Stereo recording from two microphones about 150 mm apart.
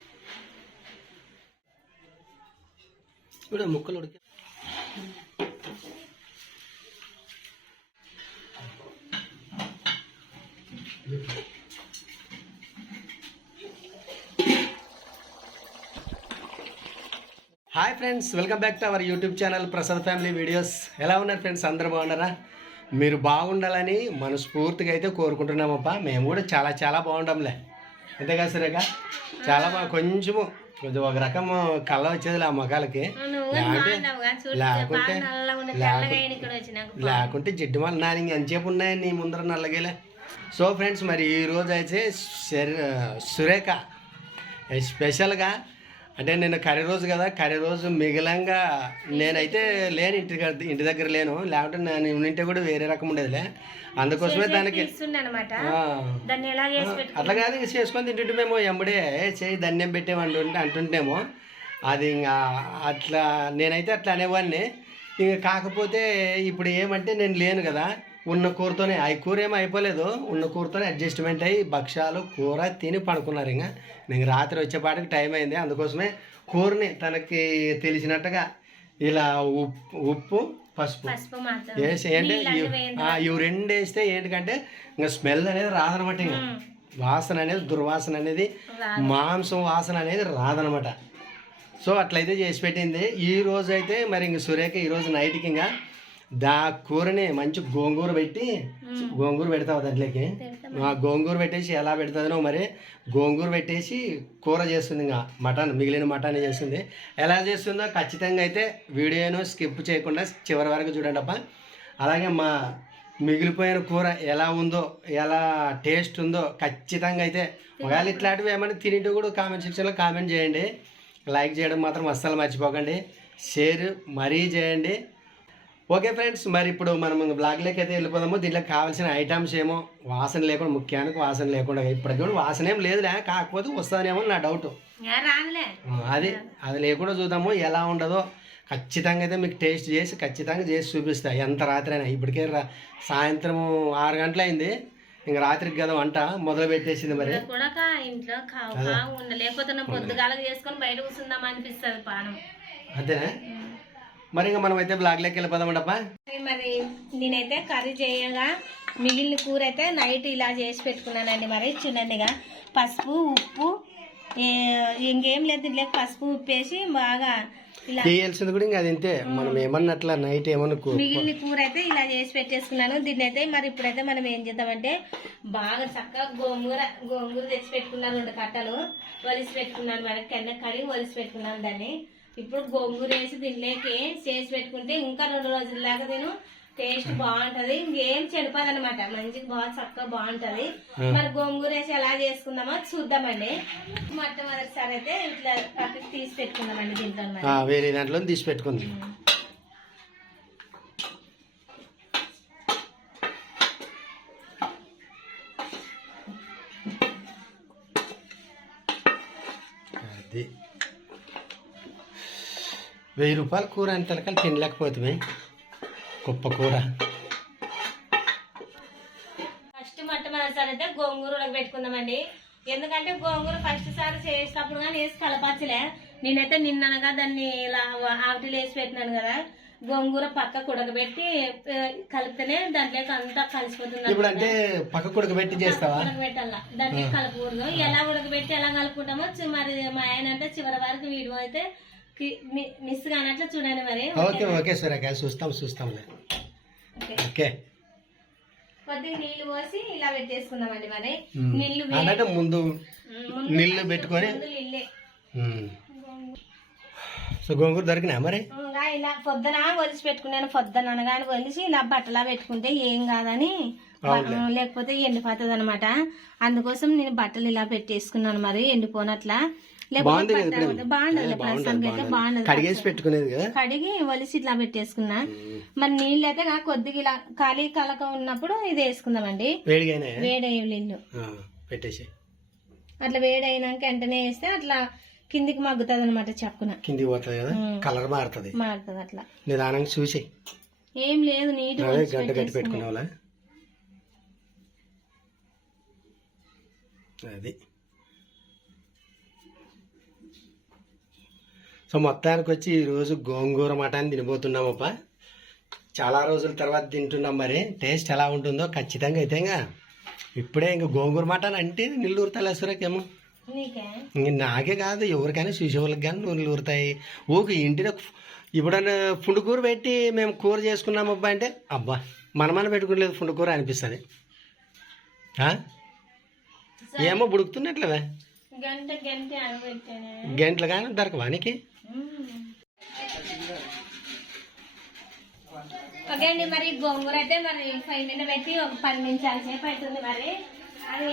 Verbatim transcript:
ഇവിടെ മുക്കൽ ഉടക്ക hi friends, welcome back to our YouTube channel Prasad family videos. ఎలా ఉన్నారు friends? అందరూ బాగున్నారా? మీరు బాగుండాలని మనస్ఫూర్తిగా అయితే కోరుకుంటున్నామప్ప. మేము కూడా చాలా చాలా బాగుంటాంలే, అంతేగా సరేక? చాలా బాగా కొంచెము కొంచెం ఒక రకం కళ్ళ వచ్చేది ఆ మొఖాలకి. లేకుంటే లేకుంటే జిడ్డు మళ్ళీ నా ఇంక ఎంతసేపు ఉన్నాయని నీ ముందర నల్లగేలే. సో ఫ్రెండ్స్, మరి ఈరోజు అయితే సురేఖ స్పెషల్గా, అంటే నేను కర్రీ రోజు కదా, కర్రీ రోజు మిగిలంగా నేనైతే లేను, ఇంటి ఇంటి దగ్గర లేను, లేకుంటే నేను ఉంటే కూడా వేరే రకం ఉండేదిలే. అందుకోసమే దానికి అట్లా కాదు, ఇంక చేసుకొని తింటుంటే మేము ఎంబడే చేయి ధన్యం పెట్టేమంటుంటే అంటుంటేమో అది ఇంకా అట్లా నేనైతే అట్లా అనేవాడిని. ఇంక కాకపోతే ఇప్పుడు ఏమంటే నేను లేను కదా, ఉన్న కూరతోనే, ఆ కూర ఏమో అయిపోలేదు, ఉన్న కూరతోనే అడ్జస్ట్మెంట్ అయ్యి భక్ష్యాలు కూర తిని పడుకున్నారు. ఇంకా నేను రాత్రి వచ్చేపాటికి టైం అయింది. అందుకోసమే కూరని తనకి తెలిసినట్టుగా ఇలా ఉప్పు ఉప్పు పసుపు వేసి ఏంటి ఇవి రెండు వేస్తే ఏంటికంటే ఇంకా స్మెల్ అనేది రాదనమాట, ఇంకా వాసన అనేది దుర్వాసన అనేది మాంసం వాసన అనేది రాదనమాట. సో అట్లయితే చేసి పెట్టింది. ఈరోజు అయితే మరి ఇంక సురేఖ ఈరోజు నైట్కి ఇంకా దా కూరని మంచి గోంగూర పెట్టి, గోంగూర పెడతావు దాంట్లోకి, గోంగూర పెట్టేసి ఎలా పెడుతుందో మరి గోంగూర పెట్టేసి కూర చేస్తుంది. ఇంకా మటన్ మిగిలిన మటన్ చేస్తుంది. ఎలా చేస్తుందో ఖచ్చితంగా అయితే వీడియోను స్కిప్ చేయకుండా చివరి వరకు చూడండి అప్ప. అలాగే మా మిగిలిపోయిన కూర ఎలా ఉందో, ఎలా టేస్ట్ ఉందో ఖచ్చితంగా అయితే ఒకవేళ ఇట్లాంటివి ఏమైనా తినేటి కూడా కామెంట్ సెక్షన్లో కామెంట్ చేయండి. లైక్ చేయడం మాత్రం అస్సలు మర్చిపోకండి, షేర్ మరీ చేయండి. ఓకే ఫ్రెండ్స్, మరి ఇప్పుడు మనం బ్లాగ్లోకి అయితే వెళ్ళిపోదాము. దీంట్లో కావాల్సిన ఐటమ్స్ ఏమో వాసన లేకుండా, ముఖ్యానికి వాసన లేకుండా, ఇప్పటికి కూడా వాసన ఏం లేదులే, కాకపోతే వస్తుందేమో నా డౌట్. అది అది లేకుండా చూద్దాము ఎలా ఉండదో. ఖచ్చితంగా అయితే మీకు టేస్ట్ చేసి ఖచ్చితంగా చేసి చూపిస్తా. ఎంత రాత్రి అయినా, ఇప్పటికే సాయంత్రం ఆరు గంటలు అయింది, ఇంక రాత్రికి కదా వంట మొదలు పెట్టేసింది. మరి ఇంట్లో అంతేనా? మరి ఇంకా మనం అయితే బ్లాగ్లోకి వెళ్ళిపోదామంటప్ప. మరి నేనైతే కర్రీ చేయగా మిగిలిన కూర అయితే నైట్ ఇలా చేసి పెట్టుకున్నానండి. మరి చూడండిగా పసుపు ఉప్పు ఇంకేం లేదు, దీంట్లో పసుపు ఉప్పు వేసి బాగా ఇలా చేయాల్సింది కూడా ఇంకా అది అంతే. మనం ఏమన్నా అట్లా నైట్ ఏమన్నా మిగిలిన కూర అయితే ఇలా చేసి పెట్టేసుకున్నాను. దీన్ని అయితే మరి ఇప్పుడైతే మనం ఏం చేద్దామంటే బాగా చక్కగా గోంగూర గోంగూర తెచ్చి పెట్టుకున్నాను, రెండు కట్టలు ఒలిసి పెట్టుకున్నాను. మరి కింద కడిగి ఒలిసి పెట్టుకున్నాను దాన్ని. ఇప్పుడు గోంగూర వేసి దీనిలోకి చేసి పెట్టుకుంటే ఇంకా రెండు రోజుల దాకా నేను టేస్ట్ బాగుంటది. ఇంకేం చెడిపోదు అనమాట, మంచిగా బాగా చక్కగా బాగుంటది. మరి గోంగూర వేసి ఎలా చేసుకుందామో చూద్దామండి. మొట్టమొదటిసారి అయితే ఇట్లా పక్కకి తీసి పెట్టుకుందామండి. దీంట్లో వేరే దాంట్లో తీసి పెట్టుకుంది. వెయ్యి రూపాయల కూర అంత తినలేకపోతుంది. గొప్ప కూర. ఫస్ట్ మొట్టమొదటిసారి అయితే గోంగూర ఉడకబెట్టుకుందామండి. ఎందుకంటే గోంగూర ఫస్ట్ సారి చేసేటప్పుడు కానీ వేసి కలపచ్చలే. నేనైతే నిన్ననగా దాన్ని ఇలా ఆవిటిలో వేసి పెట్టినాను కదా. గోంగూర పక్కకు ఉడకబెట్టి కలిపితేనే దాంట్లోకి అంతా కలిసిపోతుంది. ఉడకబెట్టాల దాంట్లో కలపకూడదు. ఎలా ఉడకబెట్టి ఎలా కలుపుకుంటామో మరి మా ఆయన అంటే చివరి వరకు వీడియో అయితే మిస్ కానట్లు చూడండి. మరి ఓకే ఓకే సరే చూస్తాం చూస్తాం ఓకే. కొద్దిగా నీళ్లు పోసి ఇలా పెట్టేసుకుందామండి. మరి నీళ్లు అంటే ముందు నీళ్లు పెట్టుకొని సో గోంగూర దొరికినా మరి ఇలా పొద్దున ఒలిసి పెట్టుకున్నాను. పొద్దున అనగానే ఒలిసి ఇలా బట్టలా పెట్టుకుంటే ఏం కాదని, లేకపోతే ఎండిపోతుంది అనమాట. అందుకోసం నేను బట్టలు ఇలా పెట్టేసుకున్నాను. మరి ఎండిపోనట్లా బాగుండదు. ప్రస్తుతానికి అయితే బాగుండదు. కడిగి ఒలిసి ఇట్లా పెట్టేసుకున్నా. మరి నీళ్ళు అయితే కొద్దిగా ఇలా ఖాళీ కలక ఉన్నప్పుడు ఇది వేసుకుందామండి. వేడయ్యే నీళ్ళు పెట్టేసి అట్లా వేడైనాక వెంటనే వేస్తే అట్లా కిందికి మగ్గుతుంది అనమాట. చప్పున కిందికి పోతుంది కదా, కలర్ మారుతుంది మారుతుంది అట్లా నిదానంగా చూసి. ఏం లేదు నీట్ గడ్డ గట్టి పెట్టుకునే అది. సో మొత్తానికి వచ్చి ఈరోజు గోంగూర మటన్ తినబోతున్నామప్ప. చాలా రోజుల తర్వాత తింటున్నాం. మరి టేస్ట్ ఎలా ఉంటుందో ఖచ్చితంగా అయితే ఇంకా ఇప్పుడే ఇంకా గోంగూర మటన్ అంటే నీళ్ళు ఊరుతాయి సురేకేమో. నాకే కాదు ఎవరికైనా చూసేవాళ్ళకి కానీ నీళ్ళు ఊరుతాయి. ఊకి ఇంటిలో ఇప్పుడన్నా పుండుకూర పెట్టి మేము కూర చేసుకున్నామబ్బా అంటే అబ్బా మనమన పెట్టుకోలేదు పుండుకూర అనిపిస్తుంది. ఏమో బుడుకుతున్నట్లేవే గంటలు కానీ దొరకవానికి. ఓకే అండి, మరి గోంగూర అయితే మరి పై మీద పెట్టి ఒక పది నిమిషాల సేపు అవుతుంది. మరి అది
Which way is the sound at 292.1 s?
Centre (ahead or behind).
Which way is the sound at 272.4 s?
15° left (ahead or behind).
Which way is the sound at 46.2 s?
5° right (ahead or behind).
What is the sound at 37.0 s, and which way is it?
A man's voice, 5° right (ahead or behind).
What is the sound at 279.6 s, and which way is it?
Speech, centre (ahead or behind).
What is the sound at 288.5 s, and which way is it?
A woman's voice, 20° right (ahead or behind).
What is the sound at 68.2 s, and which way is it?
Speech, centre (ahead or behind).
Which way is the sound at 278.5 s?
Centre (ahead or behind).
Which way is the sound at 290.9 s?
30° right (ahead or behind).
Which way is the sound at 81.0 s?
20° left (ahead or behind).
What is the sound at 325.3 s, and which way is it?
Speech, centre (ahead or behind).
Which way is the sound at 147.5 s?
25° left (ahead or behind).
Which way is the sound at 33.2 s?
20° left (ahead or behind).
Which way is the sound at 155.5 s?
5° right (ahead or behind).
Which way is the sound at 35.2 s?
25° left (ahead or behind).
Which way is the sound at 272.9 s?
15° left (ahead or behind).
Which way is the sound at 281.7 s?
5° right (ahead or behind).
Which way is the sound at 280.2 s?
35° right (ahead or behind).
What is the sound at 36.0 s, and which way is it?
A woman's voice, 25° left (ahead or behind).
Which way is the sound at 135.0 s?
10° left (ahead or behind).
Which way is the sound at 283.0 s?
60° right (ahead or behind).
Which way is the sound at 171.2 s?
85° left.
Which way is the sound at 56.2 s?
15° left (ahead or behind).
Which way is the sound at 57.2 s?
5° right (ahead or behind).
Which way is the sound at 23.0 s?
5° right (ahead or behind).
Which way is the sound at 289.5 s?
Centre (ahead or behind).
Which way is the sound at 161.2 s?
35° left (ahead or behind).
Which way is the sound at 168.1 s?
5° left (ahead or behind).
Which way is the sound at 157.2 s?
Centre (ahead or behind).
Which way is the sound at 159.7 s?
25° left (ahead or behind).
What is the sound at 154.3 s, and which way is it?
Speech, centre (ahead or behind).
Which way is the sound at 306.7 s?
15° right (ahead or behind).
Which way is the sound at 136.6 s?
10° right (ahead or behind).